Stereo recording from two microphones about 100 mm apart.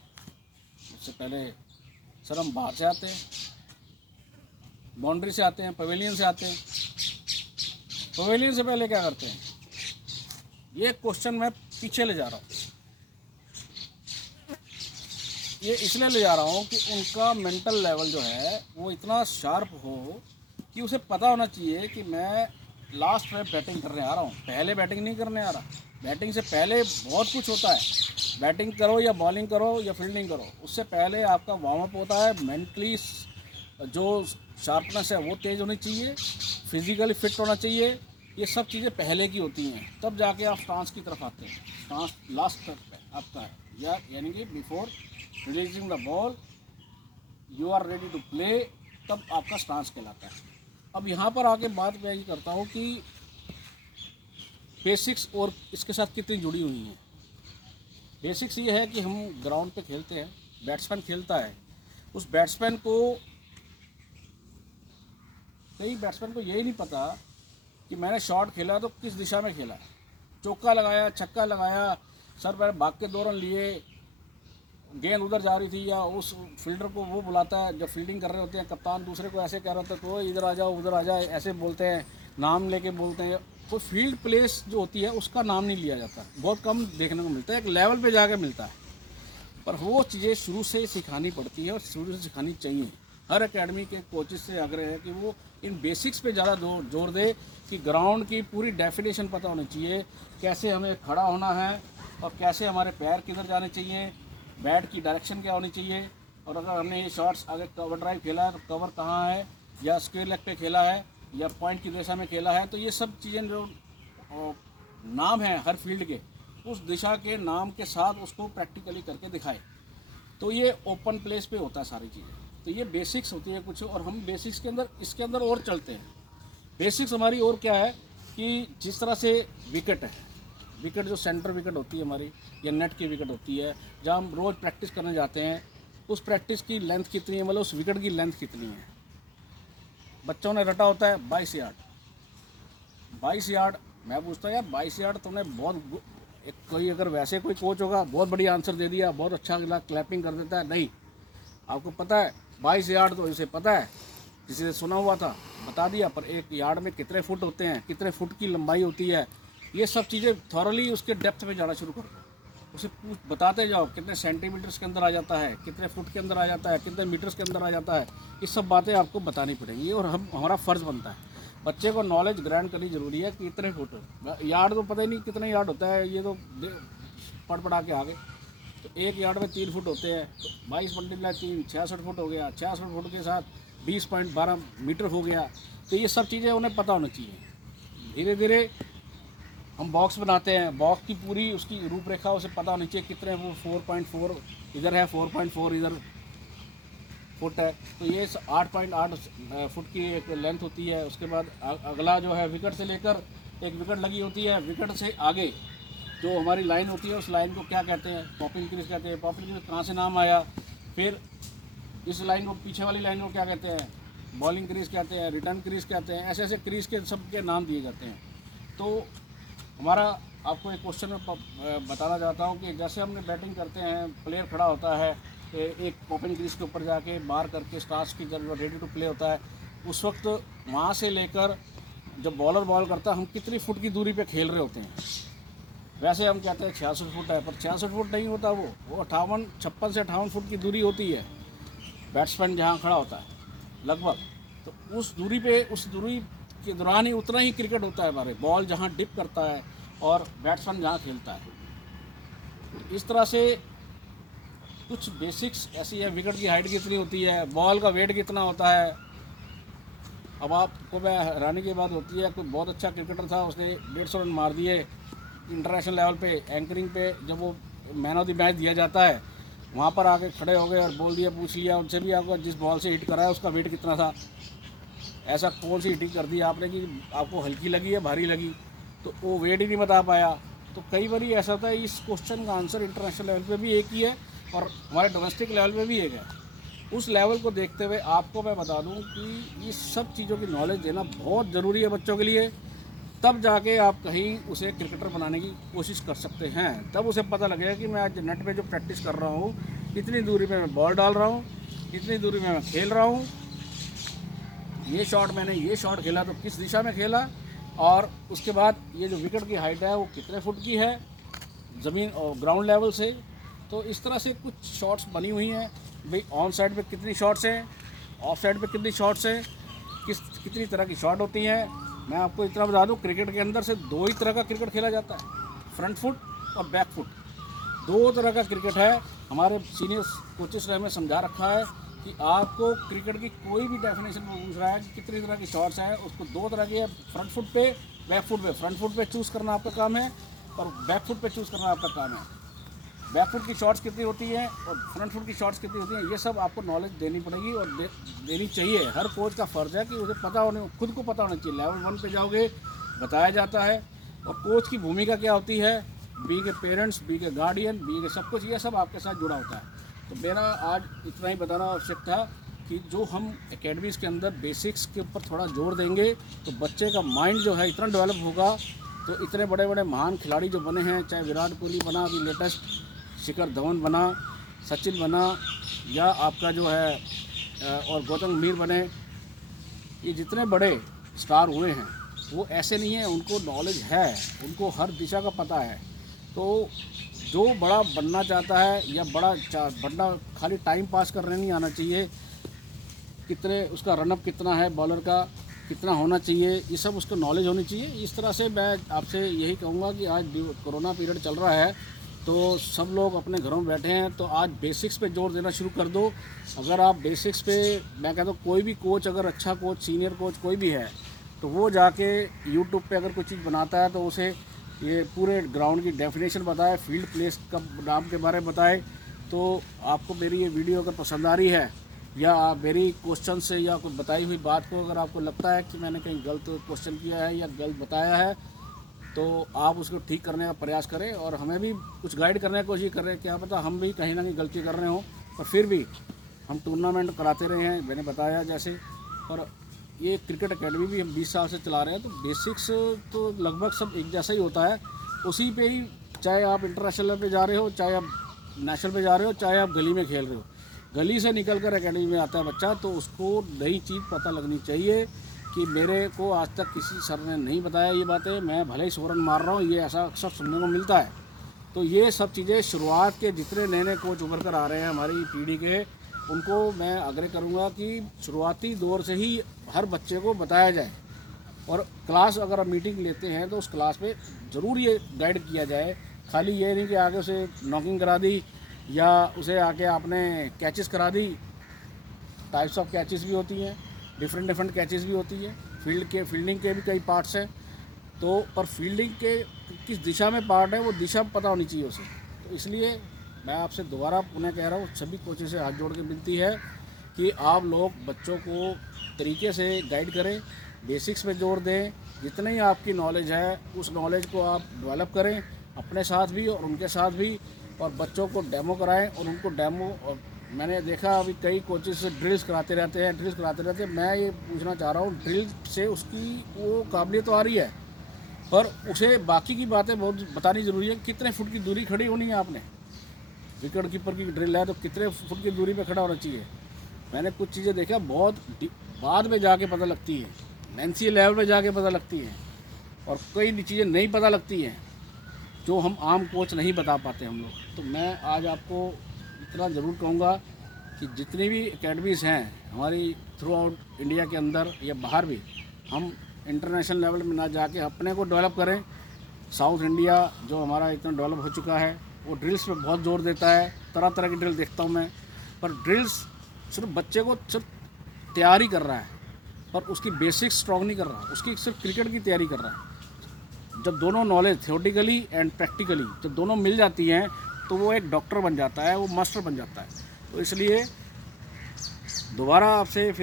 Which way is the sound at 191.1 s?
40° left (ahead or behind).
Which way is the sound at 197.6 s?
45° left (ahead or behind).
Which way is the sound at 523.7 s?
45° left (ahead or behind).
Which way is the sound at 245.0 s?
50° left (ahead or behind).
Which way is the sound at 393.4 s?
45° left (ahead or behind).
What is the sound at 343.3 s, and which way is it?
Speech, 35° left (ahead or behind).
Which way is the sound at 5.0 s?
45° left (ahead or behind).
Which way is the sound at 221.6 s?
35° left (ahead or behind).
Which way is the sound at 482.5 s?
40° left (ahead or behind).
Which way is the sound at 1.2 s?
45° left (ahead or behind).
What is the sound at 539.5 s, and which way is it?
Speech, 45° left (ahead or behind).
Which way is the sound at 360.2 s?
45° left (ahead or behind).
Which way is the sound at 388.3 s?
35° left (ahead or behind).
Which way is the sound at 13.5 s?
20° left (ahead or behind).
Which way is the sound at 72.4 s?
45° left (ahead or behind).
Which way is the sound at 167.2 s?
50° left (ahead or behind).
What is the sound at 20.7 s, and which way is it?
Speech, 35° left (ahead or behind).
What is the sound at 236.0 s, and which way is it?
Speech, 50° left (ahead or behind).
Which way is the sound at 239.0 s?
45° left (ahead or behind).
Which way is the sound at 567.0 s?
25° left (ahead or behind).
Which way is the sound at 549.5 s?
40° left (ahead or behind).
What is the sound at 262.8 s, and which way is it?
Speech, 45° left (ahead or behind).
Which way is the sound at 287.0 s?
40° left (ahead or behind).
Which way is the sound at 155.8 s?
40° left (ahead or behind).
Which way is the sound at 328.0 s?
45° left (ahead or behind).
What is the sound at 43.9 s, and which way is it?
Speech, 45° left (ahead or behind).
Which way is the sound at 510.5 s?
40° left (ahead or behind).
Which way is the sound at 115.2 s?
40° left (ahead or behind).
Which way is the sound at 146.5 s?
40° left (ahead or behind).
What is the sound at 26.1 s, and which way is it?
Speech, 40° left (ahead or behind).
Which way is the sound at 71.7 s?
45° left (ahead or behind).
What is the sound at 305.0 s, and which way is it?
Speech, 30° left (ahead or behind).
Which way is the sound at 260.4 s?
50° left (ahead or behind).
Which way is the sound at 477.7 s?
40° left (ahead or behind).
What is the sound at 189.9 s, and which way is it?
Speech, 30° left (ahead or behind).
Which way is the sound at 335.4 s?
50° left (ahead or behind).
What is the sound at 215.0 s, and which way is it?
Speech, 45° left (ahead or behind).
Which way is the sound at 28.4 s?
40° left (ahead or behind).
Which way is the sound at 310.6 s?
45° left (ahead or behind).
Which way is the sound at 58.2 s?
50° left (ahead or behind).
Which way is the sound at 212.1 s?
45° left (ahead or behind).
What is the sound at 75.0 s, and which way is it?
Speech, 50° left (ahead or behind).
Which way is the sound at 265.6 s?
40° left (ahead or behind).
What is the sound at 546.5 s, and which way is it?
Speech, 40° left (ahead or behind).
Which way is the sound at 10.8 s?
30° left (ahead or behind).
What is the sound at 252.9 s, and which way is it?
Speech, 50° left (ahead or behind).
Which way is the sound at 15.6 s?
35° left (ahead or behind).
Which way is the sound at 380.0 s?
40° left (ahead or behind).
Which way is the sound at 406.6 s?
45° left (ahead or behind).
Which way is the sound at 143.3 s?
40° left (ahead or behind).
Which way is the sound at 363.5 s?
40° left (ahead or behind).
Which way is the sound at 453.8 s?
40° left (ahead or behind).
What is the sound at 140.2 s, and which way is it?
Speech, 35° left (ahead or behind).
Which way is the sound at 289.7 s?
40° left (ahead or behind).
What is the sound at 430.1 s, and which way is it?
Speech, 35° left (ahead or behind).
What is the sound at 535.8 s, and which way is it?
Speech, 45° left (ahead or behind).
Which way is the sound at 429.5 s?
40° left (ahead or behind).